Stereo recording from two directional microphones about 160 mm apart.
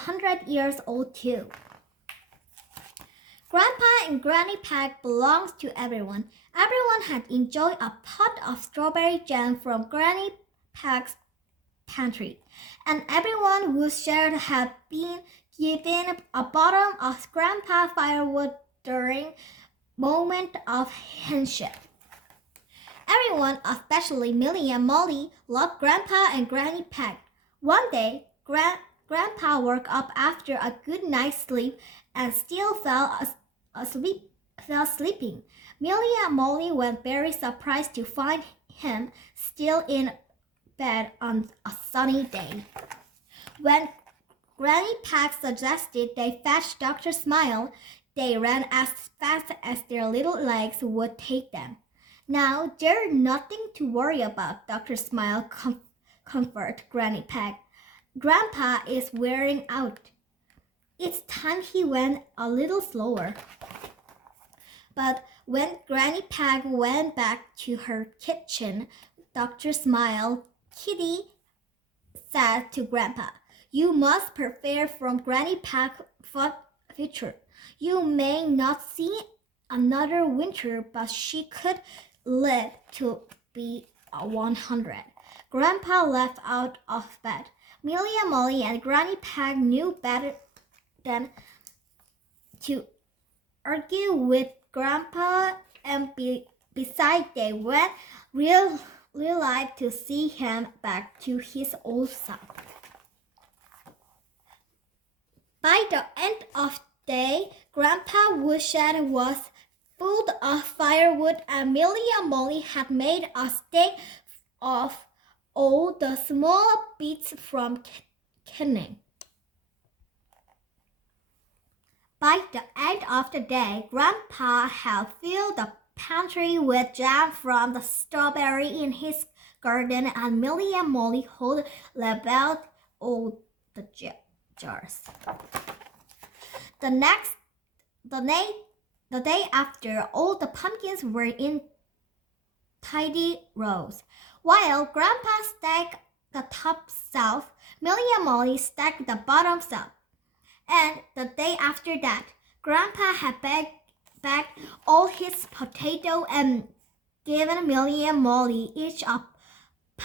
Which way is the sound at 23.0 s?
25° right (ahead or behind).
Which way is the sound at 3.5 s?
30° right (ahead or behind).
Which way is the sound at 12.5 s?
20° right (ahead or behind).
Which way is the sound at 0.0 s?
20° right (ahead or behind).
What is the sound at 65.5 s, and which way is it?
A woman's voice, 25° right (ahead or behind).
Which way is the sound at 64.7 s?
25° right (ahead or behind).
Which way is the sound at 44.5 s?
25° right (ahead or behind).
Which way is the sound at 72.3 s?
25° right (ahead or behind).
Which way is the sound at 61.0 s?
20° right (ahead or behind).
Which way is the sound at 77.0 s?
25° right (ahead or behind).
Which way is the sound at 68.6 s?
25° right (ahead or behind).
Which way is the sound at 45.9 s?
25° right (ahead or behind).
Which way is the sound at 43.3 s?
25° right (ahead or behind).